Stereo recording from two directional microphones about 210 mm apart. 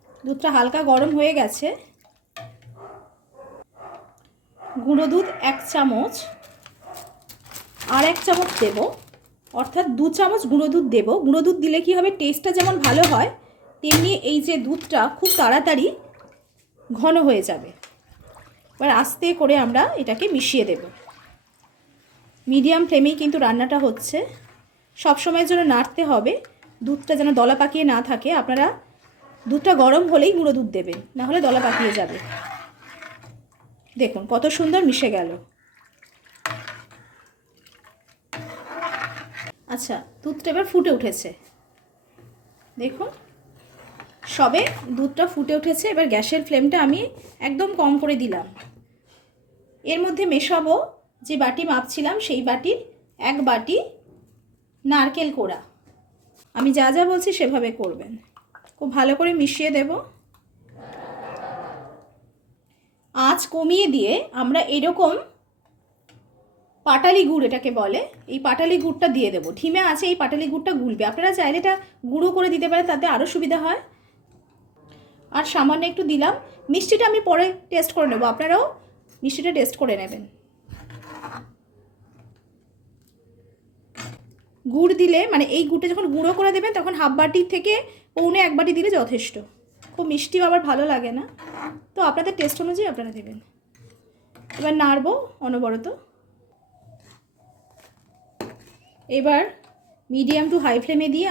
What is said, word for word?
দুধটা হালকা গরম হয়ে গেছে। গুঁড়ো দুধ এক চামচ, আর এক চামচ দেব, অর্থাৎ দু চামচ গুঁড়ো দুধ দেব। গুঁড়ো দুধ দিলে কি হবে, টেস্টটা যেমন ভালো হয় তেমনি এই যে দুধটা খুব তাড়াতাড়ি ঘন হয়ে যাবে। এবার আস্তে করে আমরা এটাকে মিশিয়ে দেব। মিডিয়াম ফ্লেমেই কিন্তু রান্নাটা হচ্ছে। সব সময়ের জন্য নাড়তে হবে, দুধটা যেন দলা পাকিয়ে না থাকে। আপনারা দুধটা গরম হলেই গুঁড়ো দুধ দেবেন, না হলে দলা পাকিয়ে যাবে। দেখুন কত সুন্দর মিশে গেল। আচ্ছা, দুধটা এবার ফুটে উঠেছে। দেখুন সবে দুধটা ফুটে উঠেছে। এবার গ্যাসের ফ্লেমটা আমি একদম কম করে দিলাম। এর মধ্যে মেশাবো যে বাটি মাপছিলাম সেই বাটির এক বাটি নারকেল কোড়া। আমি যা যা বলছি সেভাবে করবেন। খুব ভালো করে মিশিয়ে দেব। আঁচ কমিয়ে দিয়ে আমরা এরকম পাটালি গুড় এটাকে বলে, এই পাটালি গুড়টা দিয়ে দেবো। ঢিমে আছে এই পাটালি গুড়টা গুলবে। আপনারা চাইলে এটা গুঁড়ো করে দিতে পারেন, তাতে আরও সুবিধা হয়। আর সামান্য একটু দিলাম। মিষ্টিটা আমি পরে টেস্ট করে নেব, আপনারাও মিষ্টিটা টেস্ট করে নেবেন। গুড় দিলে মানে এই গুড়টা যখন গুঁড়ো করে দেবেন তখন হাফ বাটি থেকে পৌনে এক বাটি দিলে যথেষ্ট। খুব মিষ্টিও আবার ভালো লাগে না, তো আপনাদের টেস্ট অনুযায়ী আপনারা দেবেন। এবার নাড়বো অনবরত। এবার মিডিয়াম টু হাই ফ্লেমে দিয়ে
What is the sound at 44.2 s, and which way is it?
A woman's voice, 35° right (ahead or behind).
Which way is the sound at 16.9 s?
35° right (ahead or behind).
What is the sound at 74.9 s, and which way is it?
A woman's voice, 30° right (ahead or behind).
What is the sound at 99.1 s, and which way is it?
A woman's voice, 40° right (ahead or behind).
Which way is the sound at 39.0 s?
5° left (ahead or behind).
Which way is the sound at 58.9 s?
40° right (ahead or behind).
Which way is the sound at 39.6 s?
40° right (ahead or behind).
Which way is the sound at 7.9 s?
25° right (ahead or behind).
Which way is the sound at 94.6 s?
35° right (ahead or behind).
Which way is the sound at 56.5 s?
40° right (ahead or behind).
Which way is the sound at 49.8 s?
35° right (ahead or behind).